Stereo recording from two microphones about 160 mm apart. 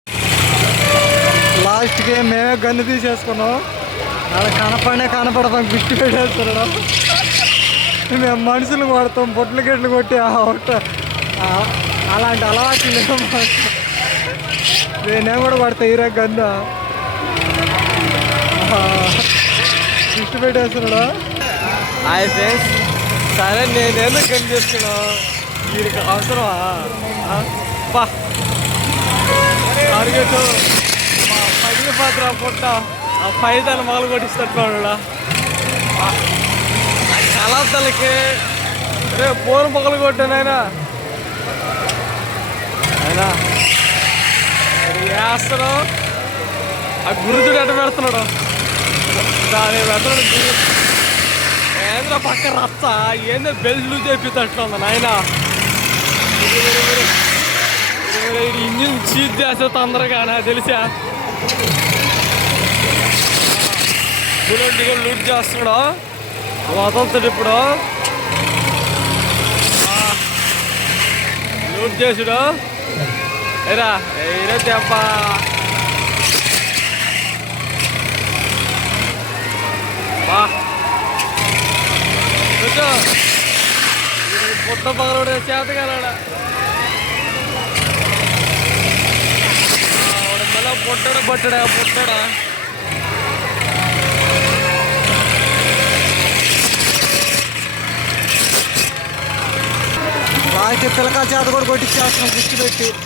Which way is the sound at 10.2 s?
35° left (ahead or behind).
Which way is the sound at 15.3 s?
35° left (ahead or behind).